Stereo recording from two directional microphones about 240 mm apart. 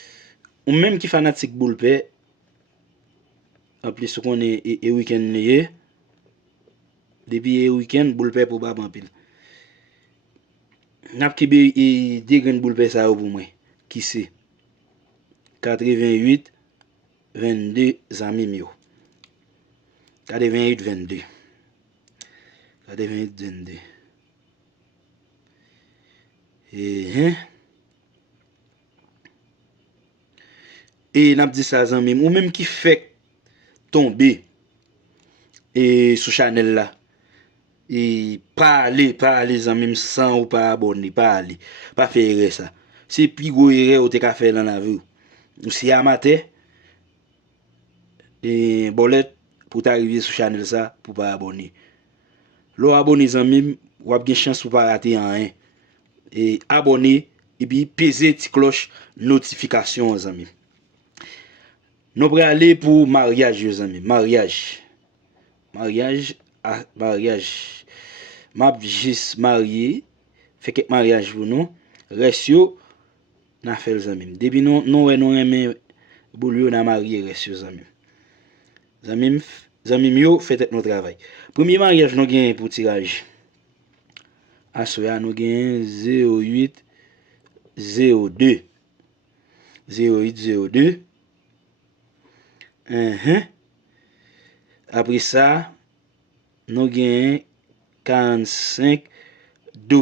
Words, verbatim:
Ou même qui fanatique boulpe, en plus qu'on est et week-end né, depuis week-end boulpe pour baba en pile. N'a qui be deux graines boulpe ça pour moi, qui c'est quatre-vingt-huit vingt-deux amis mio. quatre-vingt-huit vingt-deux. quatre-vingt-huit vingt-deux. Et hein et n'a dit ça amis ou même qui fait tomber et sur channel là et pas aller pas aller amis sans ou pas abonner pas aller pas faire ça c'est plus gros erreur ou te ka faire dans la vie ou si amateur et bolette pour t'arriver sur channel ça pour pas abonner l'on abonner amis ou a bien chance pour pas rater rien et abonner et puis peser petite cloche notification aux amis. Nous allons aller pour mariage aux amis, mariage. Mariage à mariage. M'a juste marié, fait que mariage pour nous, restio n'a fait les amis. Depuis nous nous nous aimer boulio n'a marié restio aux amis. Amis amis yo fait notre travail. Premier mariage nous gain pour tirage. À soya nous gain zéro huit zéro deux zéro huit zéro deux. Uh-huh. Après ça nous gain quarante-cinq douze.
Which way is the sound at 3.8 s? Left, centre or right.
Right.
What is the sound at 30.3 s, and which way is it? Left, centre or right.
A man's voice, right.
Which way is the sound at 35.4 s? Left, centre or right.
Right.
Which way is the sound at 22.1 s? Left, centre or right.
Right.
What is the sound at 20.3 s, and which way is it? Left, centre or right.
Speech, right.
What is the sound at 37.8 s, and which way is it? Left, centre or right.
Speech, right.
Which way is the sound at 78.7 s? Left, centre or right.
Right.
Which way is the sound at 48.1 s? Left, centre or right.
Right.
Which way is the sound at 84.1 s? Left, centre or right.
Right.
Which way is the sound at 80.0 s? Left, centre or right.
Right.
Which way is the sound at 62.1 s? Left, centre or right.
Right.